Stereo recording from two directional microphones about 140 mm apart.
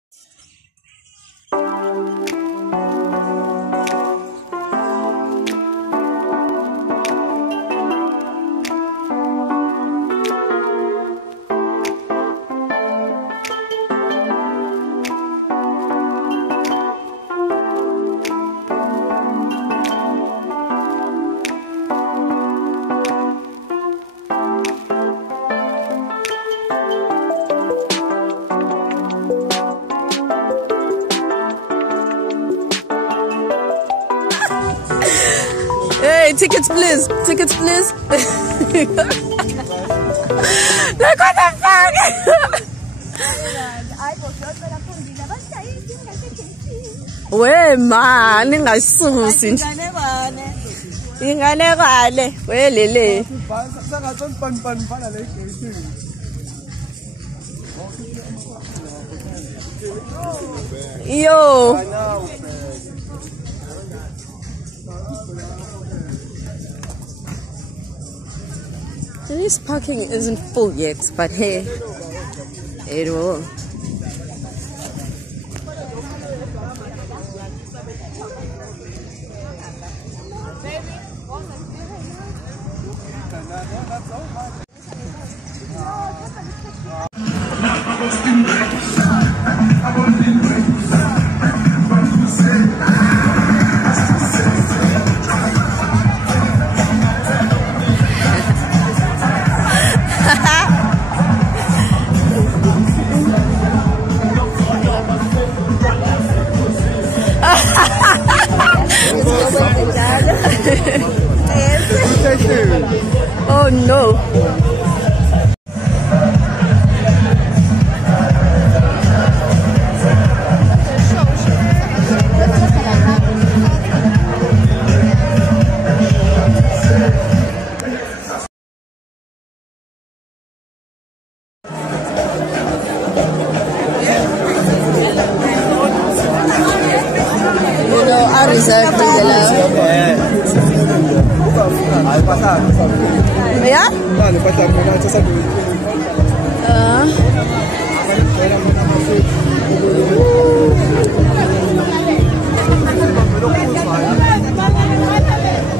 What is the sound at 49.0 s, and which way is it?
A woman's voice, 15° left (ahead or behind).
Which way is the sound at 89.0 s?
30° left (ahead or behind).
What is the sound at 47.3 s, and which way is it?
A woman's voice, 15° left (ahead or behind).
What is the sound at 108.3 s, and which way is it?
Music, centre (ahead or behind).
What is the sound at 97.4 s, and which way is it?
Music, 25° left (ahead or behind).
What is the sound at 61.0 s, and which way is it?
Speech, 5° left (ahead or behind).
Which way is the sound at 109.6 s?
25° left (ahead or behind).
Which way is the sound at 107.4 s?
15° left (ahead or behind).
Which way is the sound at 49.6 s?
15° left (ahead or behind).